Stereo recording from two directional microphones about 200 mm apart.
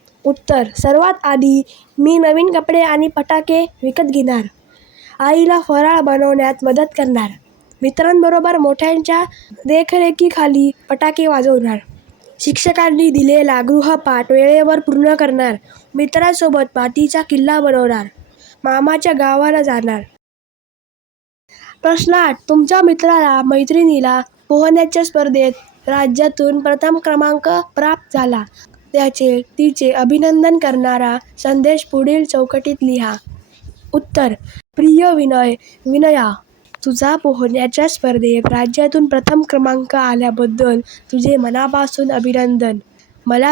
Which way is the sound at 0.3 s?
30° right (ahead or behind).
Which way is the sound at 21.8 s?
40° right (ahead or behind).